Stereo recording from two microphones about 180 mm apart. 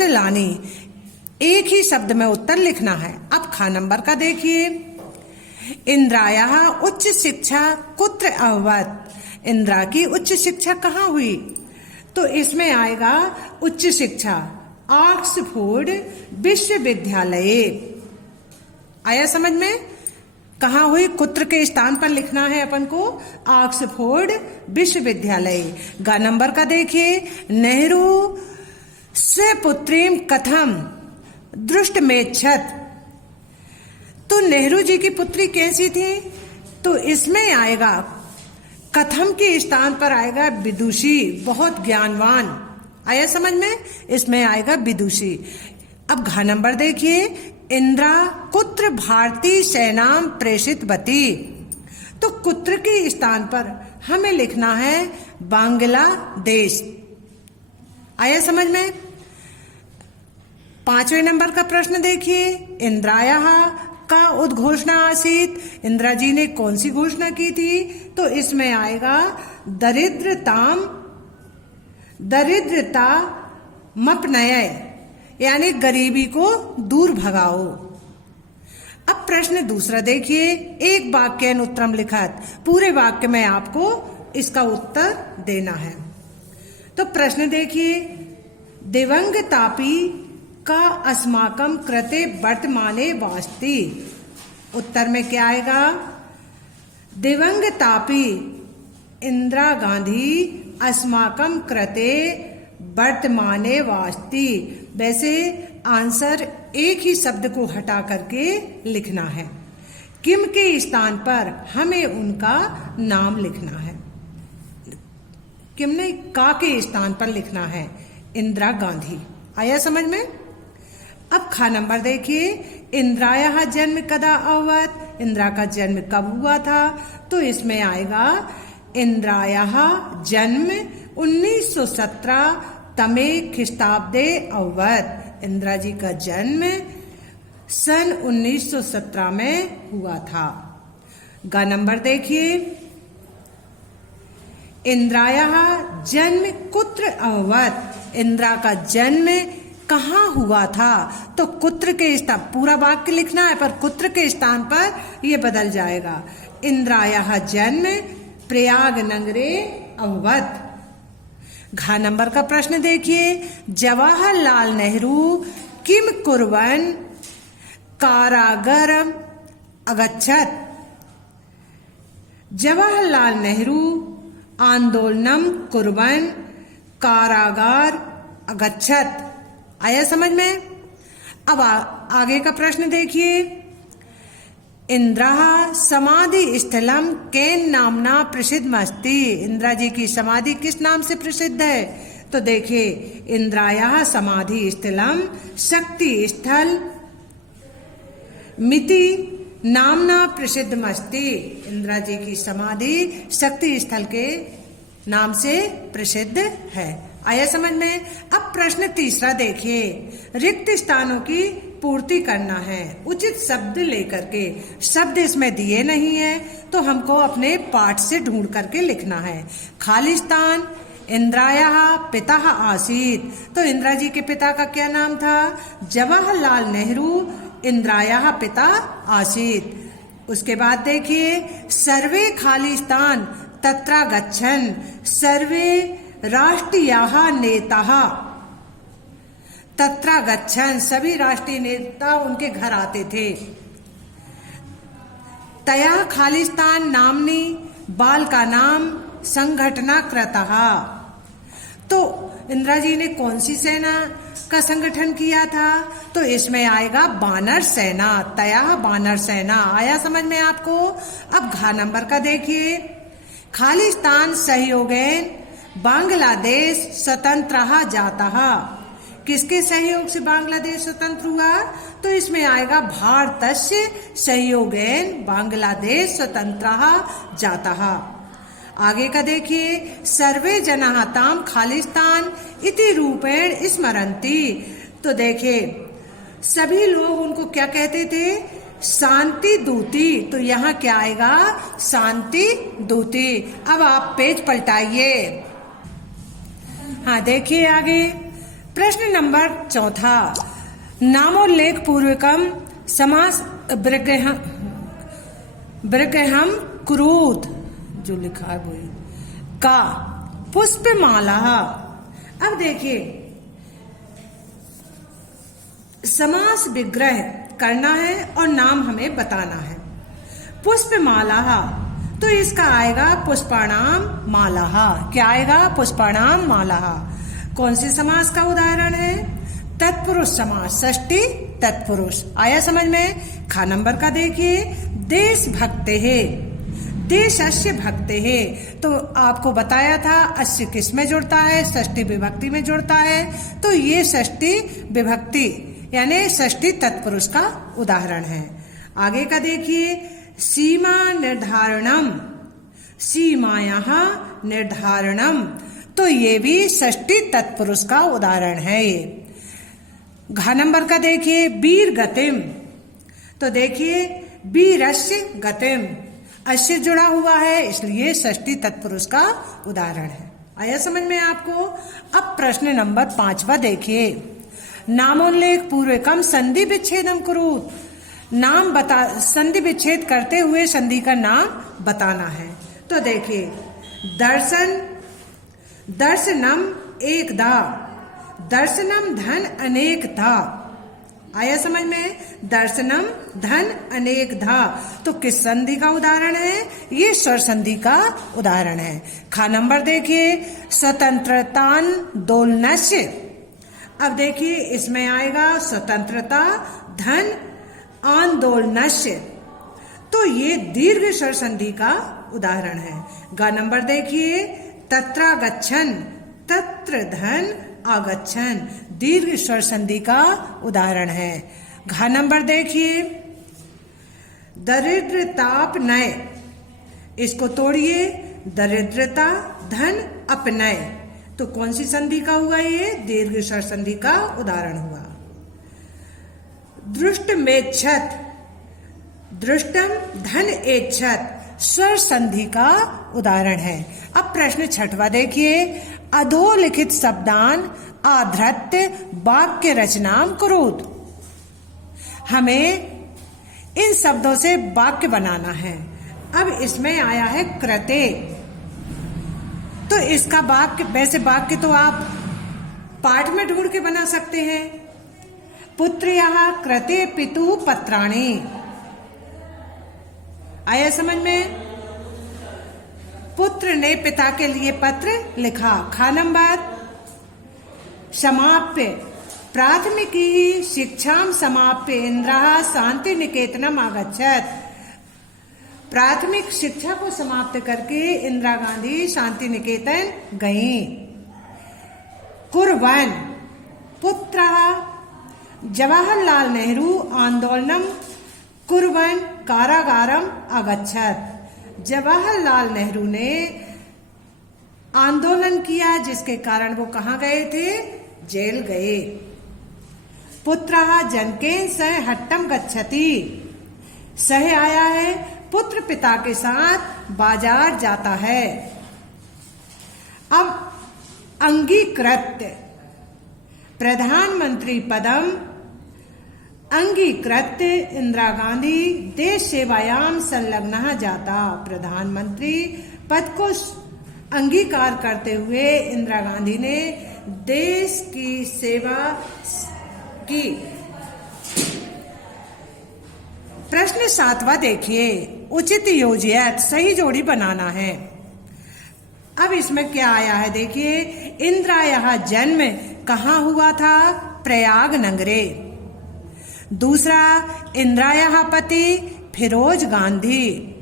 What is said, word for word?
लाने, एक ही शब्द में उत्तर लिखना है। अब ख नंबर का देखिए, इंद्रायाः उच्च शिक्षा कुत्र अभवत्, इंद्रा की उच्च शिक्षा कहाँ हुई? तो इसमें आएगा उच्च शिक्षा ऑक्सफोर्ड विश्वविद्यालय। आया समझ में? कहाँ हुई? कुत्र के स्थान पर लिखना है अपन को, ऑक्सफोर्ड विश्वविद्यालय। ग नंबर का देखिए, नेहरू स्वपुत्रीं कथम दृष्टमेच्छत, तो नेहरू जी की पुत्री कैसी थी? तो इसमें आएगा कथम के स्थान पर आएगा विदुषी, बहुत ज्ञानवान। आया समझ में? इसमें आएगा विदुषी। अब घ नंबर देखिए, इंद्रा कुत्र भारतीय सेनाम प्रेषितवती, तो कुत्र के स्थान पर हमें लिखना है बांग्लादेश। आया समझ में? पांचवें नंबर का प्रश्न देखिए, इंद्रायाः का उद्घोषणा आसीत, इंदिरा जी ने कौन सी घोषणा की थी? तो इसमें आएगा दरिद्रताम दरिद्रता मपनय, यानी गरीबी को दूर भगाओ। अब प्रश्न दूसरा देखिए, एक वाक्य उत्तरम लिखत, पूरे वाक्य में आपको इसका उत्तर देना है। तो प्रश्न देखिए, दिवंगतापि का अस्माकं कृते वर्तमाने वास्ति, उत्तर में क्या आएगा? दिवंगतापि इंदिरा गांधी अस्माकं कृते वर्तमाने वास्ति। वैसे आंसर एक ही शब्द को हटा करके लिखना है, किम के स्थान पर हमें उनका नाम लिखना है, किम ने का के स्थान पर लिखना है इंदिरा गांधी। आया समझ में? अब ख नंबर देखिए, इंद्रायाः जन्म कदा अभवत्, इंदिरा का जन्म कब हुआ था? तो इसमें आएगा इंद्रायाः जन्म उन्नीस सौ सत्रह तमे ख्रीष्टाब्दे अभवत्, इंदिरा जी का जन्म सन उन्नीस सौ सत्रह में हुआ था। ग नंबर देखिए, इंद्रायाः जन्म कुत्र अभवत्, इंदिरा का जन्म कहाँ हुआ था? तो कुत्र के स्थान, पूरा वाक्य लिखना है पर कुत्र के स्थान पर यह बदल जाएगा, इंद्रायाः जन्म प्रयाग नगरे अभवत्। घ नंबर का प्रश्न देखिए, जवाहरलाल नेहरू किम कुर्वन् कारागारम अगच्छत्, जवाहरलाल नेहरू आंदोलनम कुर्वन् कारागार अगच्छत्। आया समझ में? अब आ, आगे का प्रश्न देखिए, इंदिरा समाधि स्थलम केन नामना प्रसिद्धमस्ति, इंदिरा जी की समाधि किस नाम से प्रसिद्ध है? तो देखिए, इंदिरायाः समाधि स्थलम शक्ति स्थल मिति नामना प्रसिद्धमस्ति, इंदिरा जी की समाधि शक्ति स्थल के नाम से प्रसिद्ध है। आया समझ में? अब प्रश्न तीसरा देखिए, रिक्त स्थानों की पूर्ति करना है उचित शब्द लेकर के। शब्द इसमें दिए नहीं है तो हमको अपने पाठ से ढूंढ करके लिखना है। खालिस्तान इंदिरायाः पिता आसीत, तो इंदिरा जी के पिता का क्या नाम था? जवाहरलाल नेहरू इंदिरायाः पिता आसीत। उसके बाद देखिए, सर्वे खालिस्तान तत्र गच्छन्, सर्वे राष्ट्रीयाः नेताः तत्र गच्छन्, सभी राष्ट्रीय नेता उनके घर आते थे। तया खालिस्तान नामनी बाल का नाम संगठना कृतः, तो इंदिरा जी ने कौन सी सेना का संगठन किया था? तो इसमें आएगा बानर सेना, तया बानर सेना। आया समझ में आपको? अब घ नंबर का देखिए, खालिस्तान सहयोगेन बांग्लादेश स्वतंत्र जाता, किसके सहयोग से बांग्लादेश स्वतंत्र हुआ? तो इसमें आएगा भारतस्य सहयोगेन बांग्लादेश स्वतंत्र जाता। आगे का देखिए, सर्वे जनाः ताम खालिस्तान इति रूपेण स्मरन्ति, तो देखिए सभी लोग उनको क्या कहते थे? शांति दूती। तो यहाँ क्या आएगा? शांति दूती। अब आप पेज पलटाइए। हाँ देखिए आगे प्रश्न नंबर चौथा, नामोल्लेख पूर्वकम समास ब्रग्रहम ब्रग्रहम कुरुत, जो लिखा है वो का पुष्पमाला। अब देखिए समास विग्रह करना है और नाम हमें बताना है। पुष्पमाला तो इसका आएगा पुष्पाणाम माला। क्या आएगा? पुष्पाणाम माला। कौन से समास का उदाहरण है? तत्पुरुष समास, षष्ठी तत्पुरुष। आया समझ में? खा नंबर का देखिए, देश भक्ते है, देशस्य भक्ते है। तो आपको बताया था अस्य किस में जुड़ता है? षष्ठी विभक्ति में जुड़ता है। तो ये षष्ठी विभक्ति यानी षष्ठी तत्पुरुष का उदाहरण है। आगे का देखिए, सीमा निर्धारणम, सीमायाः निर्धारणम। तो ये भी षष्ठी तत्पुरुष का उदाहरण है। ये घ नंबर का देखिए, वीर गतिम। तो देखिए वीरस्य गतिम, अश्य जुड़ा हुआ है इसलिए षष्ठी तत्पुरुष का उदाहरण है। आया समझ में आपको? अब प्रश्न नंबर पांचवा देखिए, नामोल्लेख पूर्वकम संधि विच्छेदम कुरुत। नाम बता संधि विच्छेद करते हुए संधि का नाम बताना है। तो देखिए दर्शन, दर्शनम एकदा, दर्शनम धन अनेकधा। आया समझ में? दर्शनम धन अनेकधा। तो किस संधि का उदाहरण है? ये स्वर संधि का उदाहरण है। खा नंबर देखिए, स्वतंत्रतान दोलनस्य। अब देखिए इसमें आएगा स्वतंत्रता धन आंदोलनस्य। तो ये दीर्घ स्वर संधि का उदाहरण है। ग नंबर देखिए, तत्रागच्छन, तत्र धन आगच्छन, दीर्घ स्वर संधि का उदाहरण है। घ नंबर देखिए, दरिद्रताप नय। इसको तोड़िए, दरिद्रता धन अपनय। तो कौन सी संधि का हुआ? ये दीर्घ स्वर संधि का उदाहरण हुआ। दृष्ट मेच्छत, दृष्टम धन एच्छत, स्वर संधि का उदाहरण है। अब प्रश्न छठवा देखिए, अधोलिखित शब्दान आधृत्य वाक्य रचनाम कुरुत। हमें इन शब्दों से वाक्य बनाना है। अब इसमें आया है कृते। तो इसका वाक्य, वैसे वाक्य तो आप पाठ में ढूंढ के बना सकते हैं। पुत्र्याः कृते पितुः पत्राणि। आया समझ में? पुत्र ने पिता के लिए पत्र लिखा। खा नंबर, समाप्य प्राथमिकी शिक्षाम समाप्य इंद्रः शांति निकेतनम आगच्छत। प्राथमिक शिक्षा को समाप्त करके इंदिरा गांधी शांति निकेतन गयी। कुर्वन् पुत्रः जवाहरलाल नेहरू आंदोलनम कुर्वन् कारागारम आगच्छत। जवाहरलाल नेहरू ने आंदोलन किया जिसके कारण वो कहाँ गए थे? जेल गए। पुत्रः जनकेन सह हट्टम गच्छति। सह आया है, पुत्र पिता के साथ बाजार जाता है। अब अंगीकृत, प्रधानमंत्री पदम अंगीकृत इंदिरा गांधी देश सेवायाम संलग्न जाता। प्रधानमंत्री पद को अंगीकार करते हुए इंदिरा गांधी ने देश की सेवा की। प्रश्न सातवां देखिए, उचित योजयत, सही जोड़ी बनाना है। अब इसमें क्या आया है देखिए, इंदिरा जन्म कहाँ हुआ था? प्रयाग नगरे। दूसरा, इंदिरा पति फिरोज गांधी।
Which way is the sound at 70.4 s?
55° left (ahead or behind).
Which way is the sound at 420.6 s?
60° left (ahead or behind).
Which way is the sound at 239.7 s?
60° left (ahead or behind).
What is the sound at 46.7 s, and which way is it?
Speech, 60° left (ahead or behind).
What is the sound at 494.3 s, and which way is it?
A woman's voice, 55° left (ahead or behind).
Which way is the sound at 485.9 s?
55° left (ahead or behind).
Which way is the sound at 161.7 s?
65° left (ahead or behind).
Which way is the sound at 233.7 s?
65° left (ahead or behind).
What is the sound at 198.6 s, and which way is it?
A woman's voice, 55° left (ahead or behind).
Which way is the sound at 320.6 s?
60° left (ahead or behind).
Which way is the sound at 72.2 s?
55° left (ahead or behind).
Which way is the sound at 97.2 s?
55° left (ahead or behind).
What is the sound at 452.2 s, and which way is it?
A woman's voice, 60° left (ahead or behind).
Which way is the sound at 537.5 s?
60° left (ahead or behind).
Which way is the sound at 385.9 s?
60° left (ahead or behind).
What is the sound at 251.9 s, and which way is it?
A woman's voice, 60° left (ahead or behind).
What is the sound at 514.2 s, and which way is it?
A woman's voice, 45° left (ahead or behind).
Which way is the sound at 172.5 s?
60° left (ahead or behind).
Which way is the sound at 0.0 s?
65° left (ahead or behind).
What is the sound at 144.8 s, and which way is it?
A woman's voice, 55° left (ahead or behind).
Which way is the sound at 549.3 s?
55° left (ahead or behind).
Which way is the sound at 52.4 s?
55° left (ahead or behind).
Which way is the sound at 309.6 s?
60° left (ahead or behind).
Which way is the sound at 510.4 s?
45° left (ahead or behind).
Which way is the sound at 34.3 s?
60° left (ahead or behind).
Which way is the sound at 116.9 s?
55° left (ahead or behind).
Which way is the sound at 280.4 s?
65° left (ahead or behind).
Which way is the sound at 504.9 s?
55° left (ahead or behind).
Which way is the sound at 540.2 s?
65° left (ahead or behind).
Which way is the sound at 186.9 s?
60° left (ahead or behind).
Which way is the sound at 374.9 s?
60° left (ahead or behind).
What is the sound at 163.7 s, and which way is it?
A woman's voice, 60° left (ahead or behind).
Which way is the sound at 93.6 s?
55° left (ahead or behind).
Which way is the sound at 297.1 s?
60° left (ahead or behind).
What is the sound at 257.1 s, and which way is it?
A man's voice, 65° left (ahead or behind).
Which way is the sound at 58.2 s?
60° left (ahead or behind).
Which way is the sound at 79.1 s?
60° left (ahead or behind).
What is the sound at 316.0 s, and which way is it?
A woman's voice, 60° left (ahead or behind).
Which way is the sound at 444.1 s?
60° left (ahead or behind).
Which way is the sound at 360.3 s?
60° left (ahead or behind).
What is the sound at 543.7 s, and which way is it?
A woman's voice, 55° left (ahead or behind).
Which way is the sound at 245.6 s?
65° left (ahead or behind).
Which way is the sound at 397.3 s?
65° left (ahead or behind).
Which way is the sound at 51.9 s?
60° left (ahead or behind).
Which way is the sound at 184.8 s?
65° left (ahead or behind).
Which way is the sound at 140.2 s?
60° left (ahead or behind).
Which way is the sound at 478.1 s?
55° left (ahead or behind).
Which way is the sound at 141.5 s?
55° left (ahead or behind).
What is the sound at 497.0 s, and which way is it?
A woman's voice, 55° left (ahead or behind).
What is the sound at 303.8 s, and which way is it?
A woman's voice, 60° left (ahead or behind).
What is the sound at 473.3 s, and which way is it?
A woman's voice, 60° left (ahead or behind).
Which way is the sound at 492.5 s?
45° left (ahead or behind).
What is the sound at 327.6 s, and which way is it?
A woman's voice, 60° left (ahead or behind).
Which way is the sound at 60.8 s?
60° left (ahead or behind).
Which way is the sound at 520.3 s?
45° left (ahead or behind).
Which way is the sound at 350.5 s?
60° left (ahead or behind).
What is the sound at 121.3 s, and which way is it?
A woman's voice, 55° left (ahead or behind).